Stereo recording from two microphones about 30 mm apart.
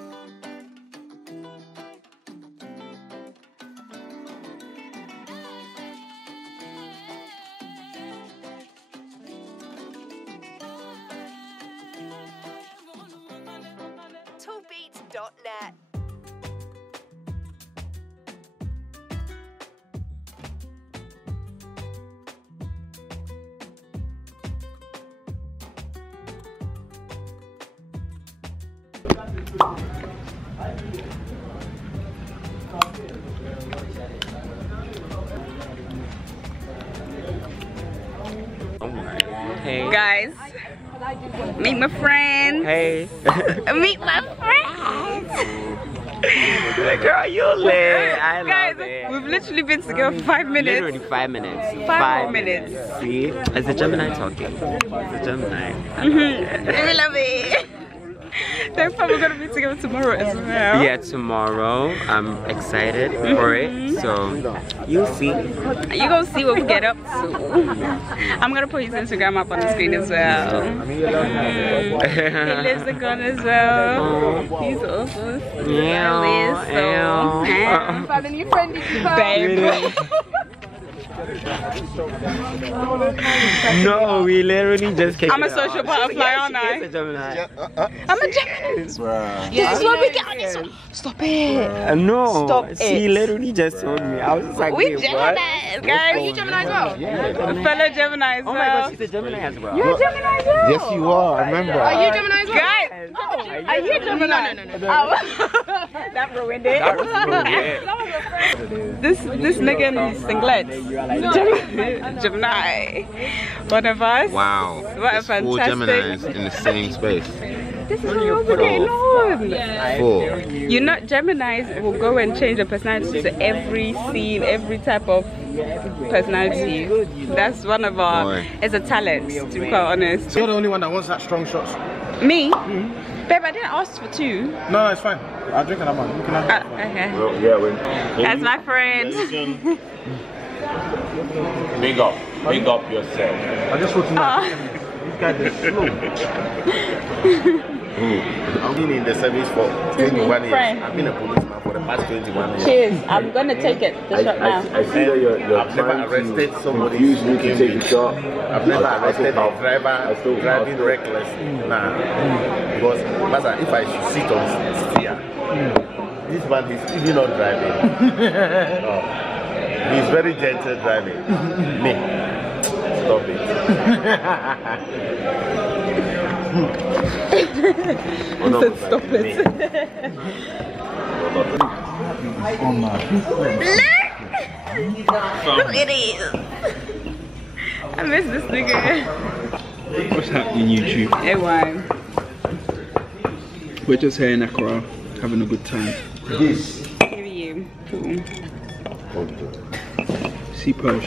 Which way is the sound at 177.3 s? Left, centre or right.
Right.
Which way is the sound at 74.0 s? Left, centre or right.
Centre.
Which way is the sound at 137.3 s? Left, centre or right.
Centre.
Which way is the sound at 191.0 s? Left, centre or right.
Centre.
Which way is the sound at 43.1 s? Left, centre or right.
Centre.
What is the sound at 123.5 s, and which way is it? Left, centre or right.
Speech, centre.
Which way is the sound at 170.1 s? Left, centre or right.
Right.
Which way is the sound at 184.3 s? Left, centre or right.
Centre.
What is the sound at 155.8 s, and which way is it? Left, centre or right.
Speech, right.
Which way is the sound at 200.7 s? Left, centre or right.
Centre.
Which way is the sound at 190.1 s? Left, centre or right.
Centre.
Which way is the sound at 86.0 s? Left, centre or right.
Centre.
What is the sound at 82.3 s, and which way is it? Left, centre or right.
Speech, right.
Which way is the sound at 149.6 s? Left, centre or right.
Centre.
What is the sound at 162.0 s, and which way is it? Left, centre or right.
Speech, centre.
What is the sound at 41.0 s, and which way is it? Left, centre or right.
A woman's voice, centre.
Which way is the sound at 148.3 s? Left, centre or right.
Centre.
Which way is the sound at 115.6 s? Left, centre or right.
Centre.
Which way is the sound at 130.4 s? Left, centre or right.
Left.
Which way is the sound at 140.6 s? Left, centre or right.
Centre.